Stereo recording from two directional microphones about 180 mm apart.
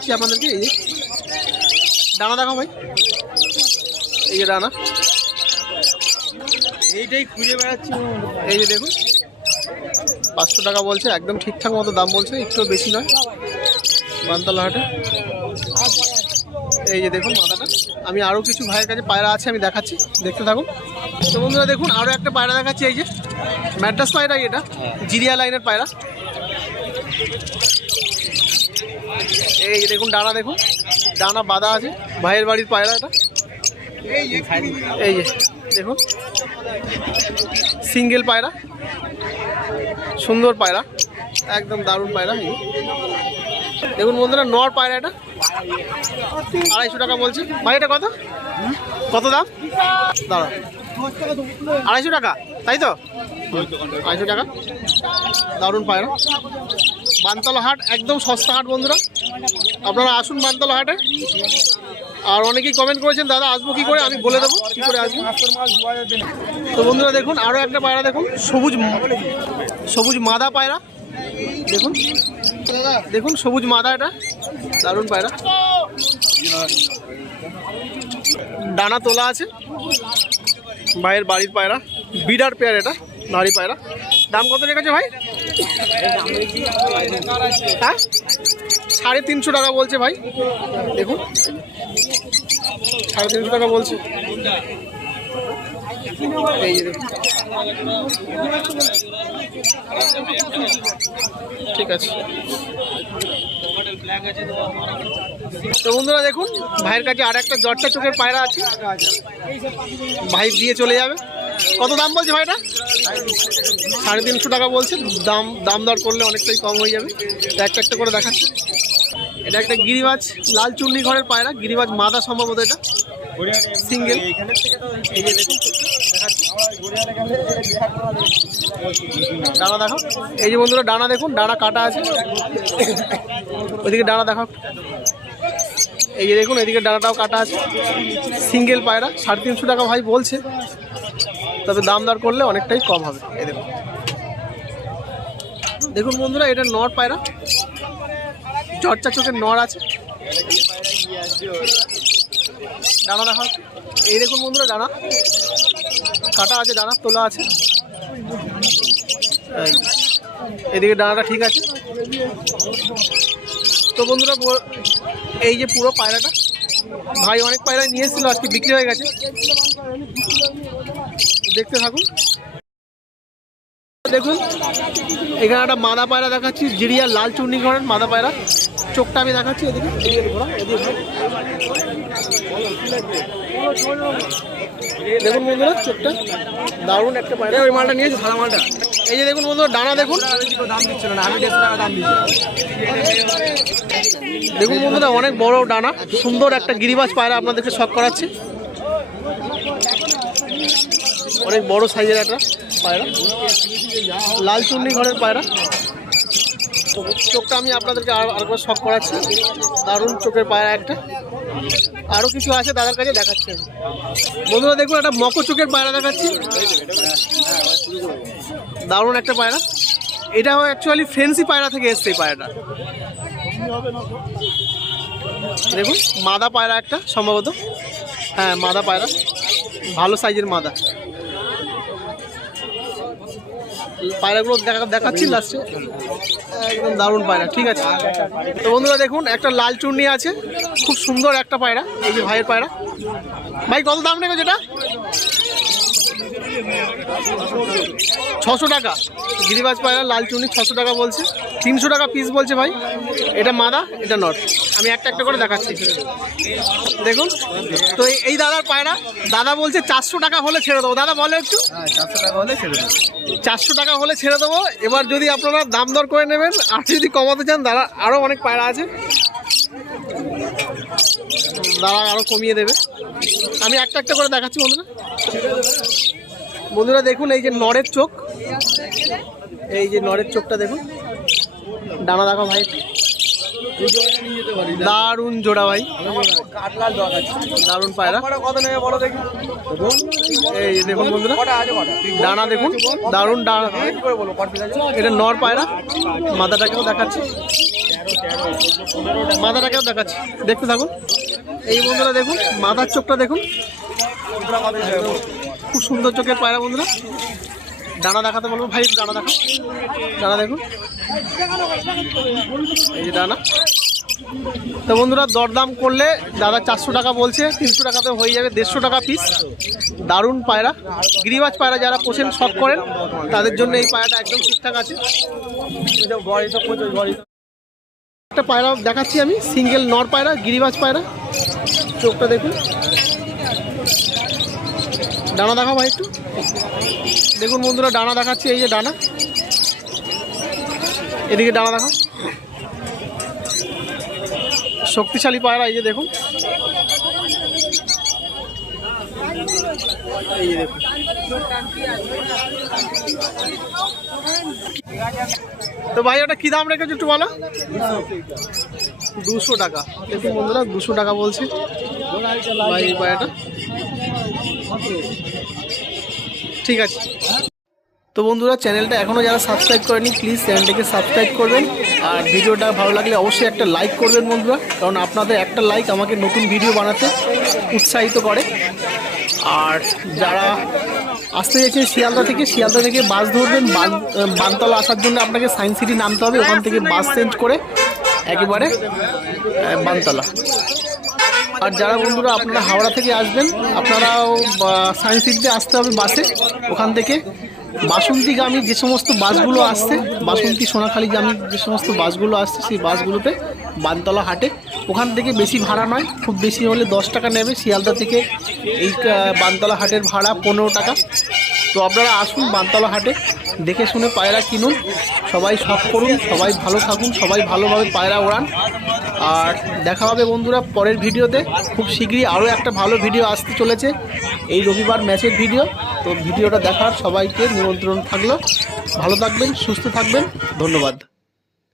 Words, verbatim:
আপনাদেরকে এই ডানা দেখো ভাই, এই যে ডানা, এইটাই খুঁজে বেড়াচ্ছি। এই যে দেখুন পাঁচশো টাকা বলছে, একদম ঠিকঠাক মতো দাম বলছে, একটু বেশি নয় বানতলা হাটে। এই যে দেখুন মাথাটা, আমি আরও কিছু ভাইয়ের কাছে পায়রা আছে আমি দেখাচ্ছি, দেখতে থাকুন। তো বন্ধুরা দেখুন আরও একটা পায়রা দেখাচ্ছি, এই যে ম্যাড্রাস পায়রা, এটা জিরিয়া লাইনের পায়রা। এই যে দেখুন ডানা, দেখুন ডানা বাঁধা আছে, ভাইয়ের বাড়ির পায়রা এটা। এই যে দেখুন সিঙ্গেল পায়রা, সুন্দর পায়রা, একদম দারুণ পায়রা। দেখুন বন্ধুরা নর পায়রা, এটা আড়াইশো টাকা বলছে। ভাই এটা কত কত দাম? দাঁড়া, আড়াইশো টাকা তাই তো? আড়াইশো টাকা, দারুণ পায়রা। বানতলা হাট একদম সস্তা হাট বন্ধুরা, আপনারা আসুন বানতলা হাটে। আর অনেকেই কমেন্ট করেছেন দাদা আসবো কী করে, আমি বলে দেবো কী করে আসবো। তো বন্ধুরা দেখুন আরও একটা পায়রা, দেখুন সবুজ সবুজ মাদা পায়রা, দেখুন দেখুন সবুজ মাদা, এটা দারুণ পায়রা, ডানা তোলা আছে, ভাইয়ের বাড়ির পায়রা, বিডার পেয়ার, এটা ভারী পায়রা। দাম কত রেখেছে ভাই? হ্যাঁ সাড়ে তিনশো টাকা বলছে ভাই, দেখুন সাড়ে তিনশো টাকা বলছে। এই যে দেখুন, ঠিক আছে। তো বন্ধুরা দেখুন ভাইয়ের কাছে আর একটা জটটা চোখের পায়রা আছে, ভাই দিয়ে চলে যাবে। কত দাম বলছে ভাইটা? সাড়ে তিনশো টাকা বলছে, দাম দাম দর করলে অনেকটাই কম হয়ে যাবে। একটা একটা করে দেখাচ্ছি। এটা একটা গিরিবাজ লাল চুন্নি ঘরের পায়রা, গিরিবাজ মাদা সম্ভবত, এটা সিঙ্গেল। এই যে দেখুন ডানা দেখো, এই যে বন্ধুরা ডানা দেখুন, ডানা কাটা আছে, ওইদিকে ডানা দেখো। এই যে দেখুন এদিকে ডানাটাও কাটা আছে, সিঙ্গেল পায়রা, সাড়ে তিনশো টাকা ভাই বলছে, তবে দাম দর করলে অনেকটাই কম হবে। এই দেখুন দেখুন বন্ধুরা এটা নর পায়রা, চর্চা চোখের নর আছে, ডানা দেখা। এই দেখুন বন্ধুরা ডানা কাটা আছে, ডানা তোলা আছে, এদিকে ডানাটা ঠিক আছে। তো বন্ধুরা এই যে পুরো পায়রাটা ভাই অনেক পায়রা নিয়ে এসেছিল, আজকে বিক্রি হয়ে গেছে, দেখতে থাকুন। দেখুন এখানে একটা মাদা পায়রা দেখাচ্ছি, জিরিয়া লাল চুন্নি ঘরের মাদা পায়রা, চোখটা আমি দেখাচ্ছি, এদিকে দেখুন বন্ধুরা চোখটা দারুণ একটা পায়রা, ওই মালটা নিয়েছে সাদা মালটা। এই যে দেখুন বন্ধুরা ডানা দেখুন, দাম দিচ্ছিল না, আমি দেড়শো টাকা দাম দিচ্ছি। দেখুন বন্ধুরা অনেক বড় ডানা, সুন্দর একটা গিরিবাজ পায়রা আপনাদেরকে শখ করাচ্ছি, অনেক বড় সাইজের একটা পায়রা, লাল চুন্নি ঘরের পায়রা। চোখটা আমি আপনাদেরকে আরেকবার শখ করাচ্ছি, দারুণ চোখের পায়রা একটা। আরও কিছু আছে দাদার কাছে দেখাচ্ছি আমি। বন্ধুরা দেখুন একটা মকর চোখের পায়রা দেখাচ্ছি, দারুণ একটা পায়রা। এটাও অ্যাকচুয়ালি ফ্যান্সি পায়রা থেকে এসছে এই পায়রাটা, দেখুন মাদা পায়রা একটা সম্ভবত, হ্যাঁ মাদা পায়রা, ভালো সাইজের মাদা। পায়রাগুলো দেখা দেখাচ্ছি লাস্টে, একদম দারুণ পায়রা। ঠিক আছে তো বন্ধুরা দেখুন একটা লাল চূর্ণি আছে, খুব সুন্দর একটা পায়রা, এই যে ভাইয়ের পায়রা। ভাই কত দাম নেবে যেটা? ছশো টাকা গিরিবাজ পায়রা লাল চূর্ণি, ছশো টাকা বলছে, তিনশো টাকা পিস বলছে ভাই। এটা মাদা, এটা নট, আমি একটা একটা করে দেখাচ্ছি দেখুন। তো এই দাদার পায়রা, দাদা বলছে চারশো টাকা হলে ছেড়ে দেবো। দাদা বলে একটু, চারশো টাকা হলে ছেড়ে দেবো, চারশো টাকা হলে ছেড়ে দেবো। এবার যদি আপনারা দাম দর করে নেবেন, আর যদি কমাতে চান দাদা আরও অনেক পায়রা আছে, দাদা আরও কমিয়ে দেবে। আমি একটা একটা করে দেখাচ্ছি বন্ধুরা। বন্ধুরা দেখুন এই যে নরের চোখ, এই যে নরের চোখটা দেখুন, ডানা দেখো ভাই, দারুণ জোড়া ভাই, দারুণ পায়রা। এই দেখুন বন্ধুরা ডানা দেখুন, দারুণ ডানা। এটা নর পায়রা, মাথাটাকেও দেখাচ্ছি, মাথাটাকেও দেখাচ্ছি, দেখতে থাকুন। এই বন্ধুরা দেখুন মাথার চোখটা দেখুন, খুব সুন্দর চোখের পায়রা বন্ধুরা। ডানা দেখাতে বলবো ভাই, ডানা দেখা, ডানা দেখুন, এই যে ডানা। তো বন্ধুরা দরদাম করলে দাদা চারশো টাকা বলছে, তিনশো টাকাতে হয়ে যাবে, দেড়শো টাকা পিস। দারুণ পায়রা, গিরিবাজ পায়রা যারা পোষেন শখ করেন তাদের জন্য এই পায়রাটা একদম ঠিকঠাক আছে। একটা পায়রা দেখাচ্ছি আমি, সিঙ্গেল নর পায়রা, গিরিবাজ পায়রা, চোখটা দেখুন, ডানা দেখাও ভাই একটু দেখুন বন্ধুরা, ডানা দেখাচ্ছি, এই যে ডানা, এদিকে ডানা দেখাও, শক্তিশালী পায়রা, এই যে দেখুন, এই যে দেখুন। তো ভাই ওটা কি দাম রেখেছো একটু বলো? দুশো টাকা দেখুন বন্ধুরা, দুশো টাকা বলছে ভাই এই পায়রাটা। ঠিক আছে তো বন্ধুরা চ্যানেলটা এখনও যারা সাবস্ক্রাইব করেনি প্লিজ চ্যানেলটাকে সাবস্ক্রাইব করবেন, আর ভিডিওটা ভালো লাগলে অবশ্যই একটা লাইক করবেন বন্ধুরা, কারণ আপনাদের একটা লাইক আমাকে নতুন ভিডিও বানাতে উৎসাহিত করে। আর যারা আসতে চাইছেন শিয়ালদা থেকে, শিয়ালদা থেকে বাস ধরবেন, বানতলা আসার জন্য আপনাকে সায়েন্স সিটি নামতে হবে, ওখান থেকে বাস চেঞ্জ করে একেবারে বানতলা। আর যারা বন্ধুরা আপনারা হাওড়া থেকে আসবেন, আপনারাও সায়েন্স সিটিতে আসতে হবে বাসে, ওখান থেকে বাসন্তীগামী যে সমস্ত বাসগুলো আসছে, বাসন্তী সোনাখালীগামী যে সমস্ত বাসগুলো আসছে, সেই বাসগুলোতে বানতলা হাটে, ওখান থেকে বেশি ভাড়া নয়, খুব বেশি হলে দশ টাকা নেবে। শিয়ালদা থেকে এই বানতলা হাটের ভাড়া পনেরো টাকা। তো আপনারা আসুন বানতলা হাটে, দেখে শুনে পায়রা কিনুন, সবাই শখ করুন, সবাই ভালো থাকুন, সবাই ভালোভাবে পায়রা ওড়ান। আর দেখা হবে বন্ধুরা পরের ভিডিওতে, খুব শীঘ্রই আরও একটা ভালো ভিডিও আসতে চলেছে, এই রবিবার ম্যাচের ভিডিও। তো ভিডিওটা দেখার সবাইকে নিমন্ত্রণ থাকলো, ভালো থাকবেন, সুস্থ থাকবেন, ধন্যবাদ।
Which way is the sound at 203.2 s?
45° right (ahead or behind).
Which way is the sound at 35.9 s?
50° right (ahead or behind).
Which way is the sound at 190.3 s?
65° right (ahead or behind).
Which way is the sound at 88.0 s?
50° right (ahead or behind).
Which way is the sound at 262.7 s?
55° right (ahead or behind).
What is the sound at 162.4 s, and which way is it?
Bird, 40° right (ahead or behind).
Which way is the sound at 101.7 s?
10° right (ahead or behind).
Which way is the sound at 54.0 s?
Centre (ahead or behind).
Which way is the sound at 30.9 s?
40° right (ahead or behind).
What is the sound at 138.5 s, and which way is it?
A man's voice, 10° right (ahead or behind).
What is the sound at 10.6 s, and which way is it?
Speech, centre (ahead or behind).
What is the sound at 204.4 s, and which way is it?
Speech, centre (ahead or behind).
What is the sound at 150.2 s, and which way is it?
Bird, 30° right (ahead or behind).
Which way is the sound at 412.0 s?
Centre (ahead or behind).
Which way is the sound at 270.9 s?
70° right (ahead or behind).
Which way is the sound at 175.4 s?
5° left (ahead or behind).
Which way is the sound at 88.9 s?
Centre (ahead or behind).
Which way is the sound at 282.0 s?
10° left (ahead or behind).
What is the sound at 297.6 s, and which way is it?
Bird, 40° right (ahead or behind).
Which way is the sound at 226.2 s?
5° right (ahead or behind).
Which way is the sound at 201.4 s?
Centre (ahead or behind).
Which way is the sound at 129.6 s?
5° right (ahead or behind).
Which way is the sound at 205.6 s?
75° right (ahead or behind).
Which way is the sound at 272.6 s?
65° right (ahead or behind).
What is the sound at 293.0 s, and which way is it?
Speech, 10° right (ahead or behind).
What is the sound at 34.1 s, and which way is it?
A man's voice, 55° right (ahead or behind).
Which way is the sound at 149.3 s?
5° left (ahead or behind).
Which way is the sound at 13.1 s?
45° right (ahead or behind).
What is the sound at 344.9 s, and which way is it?
Speech, 5° right (ahead or behind).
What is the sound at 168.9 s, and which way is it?
Speech, 65° right (ahead or behind).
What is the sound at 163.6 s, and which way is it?
Owl, 35° right (ahead or behind).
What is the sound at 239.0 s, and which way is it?
A man's voice, centre (ahead or behind).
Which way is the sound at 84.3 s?
10° right (ahead or behind).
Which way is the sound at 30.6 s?
65° right (ahead or behind).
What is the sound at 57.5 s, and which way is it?
Speech, 5° left (ahead or behind).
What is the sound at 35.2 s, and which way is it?
Basketball bounce, 45° right (ahead or behind).